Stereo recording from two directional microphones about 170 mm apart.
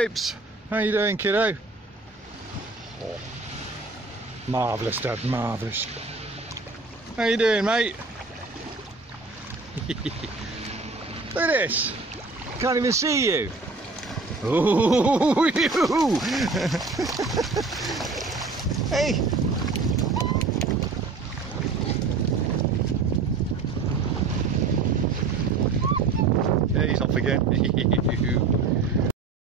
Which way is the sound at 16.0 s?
Centre (ahead or behind).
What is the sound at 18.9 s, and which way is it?
Speech, centre (ahead or behind).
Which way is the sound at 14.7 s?
10° right (ahead or behind).